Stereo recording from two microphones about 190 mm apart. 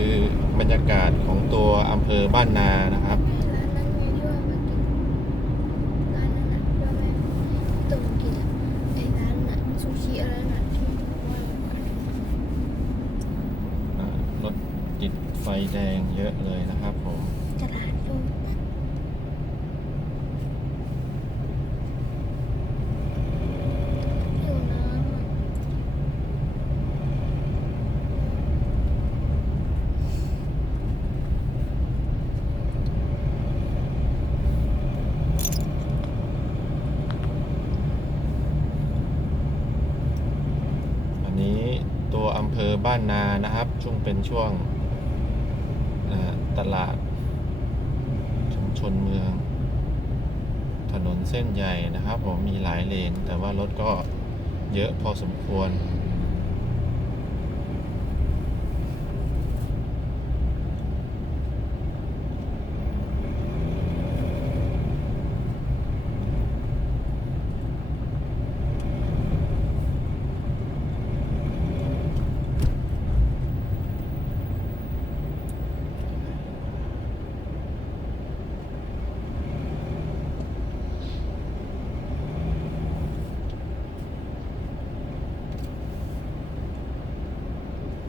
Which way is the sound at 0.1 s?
25° right (ahead or behind).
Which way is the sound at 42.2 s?
30° right (ahead or behind).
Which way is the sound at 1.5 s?
25° right (ahead or behind).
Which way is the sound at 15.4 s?
30° right (ahead or behind).